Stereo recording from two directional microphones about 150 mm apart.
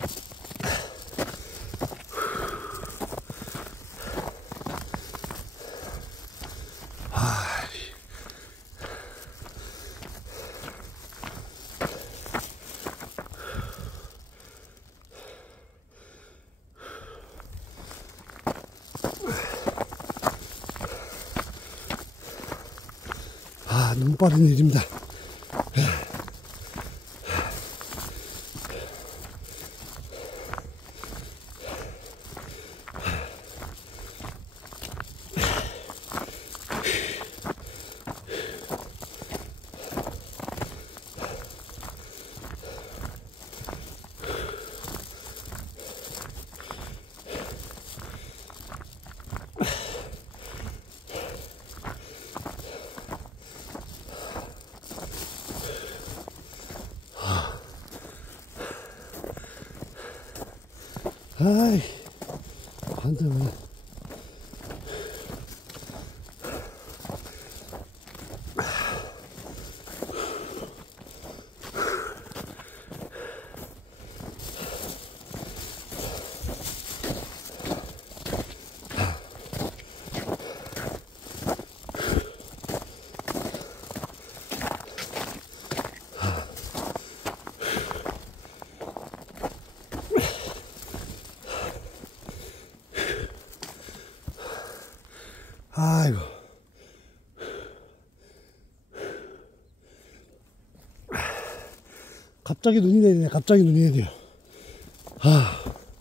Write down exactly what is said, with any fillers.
아, 너무 빠른 일입니다. 아이, 한참만. 아이고. 갑자기 눈이 내리네. 갑자기 눈이 내려. 아.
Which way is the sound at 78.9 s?
35° left (ahead or behind).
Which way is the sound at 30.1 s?
35° left (ahead or behind).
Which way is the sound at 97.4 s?
40° left (ahead or behind).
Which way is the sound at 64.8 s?
35° left (ahead or behind).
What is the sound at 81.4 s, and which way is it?
Zipper, 10° left (ahead or behind).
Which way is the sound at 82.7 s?
15° left (ahead or behind).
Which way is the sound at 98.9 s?
45° left (ahead or behind).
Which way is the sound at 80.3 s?
25° left (ahead or behind).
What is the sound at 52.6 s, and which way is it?
Walk, 35° left (ahead or behind).